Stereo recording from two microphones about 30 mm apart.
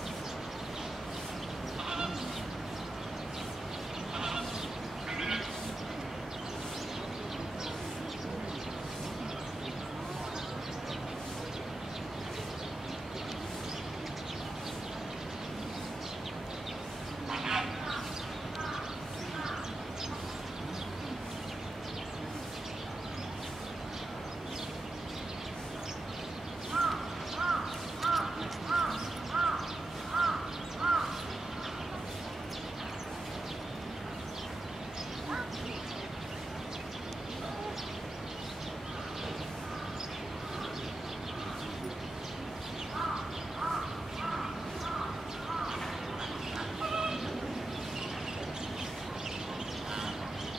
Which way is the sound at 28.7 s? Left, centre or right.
Centre.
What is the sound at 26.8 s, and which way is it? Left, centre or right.
Crow, centre.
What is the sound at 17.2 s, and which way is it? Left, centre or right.
Duck, centre.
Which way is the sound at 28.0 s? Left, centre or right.
Centre.